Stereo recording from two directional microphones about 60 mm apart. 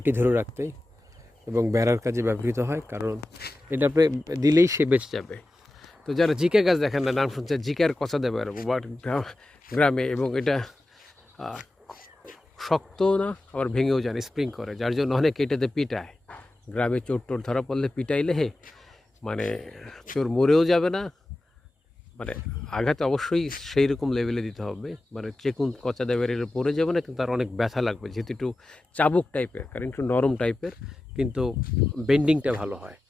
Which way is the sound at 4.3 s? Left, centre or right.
Right.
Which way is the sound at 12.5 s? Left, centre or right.
Centre.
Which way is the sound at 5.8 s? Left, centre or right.
Centre.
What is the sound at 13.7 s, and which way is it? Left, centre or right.
Speech, centre.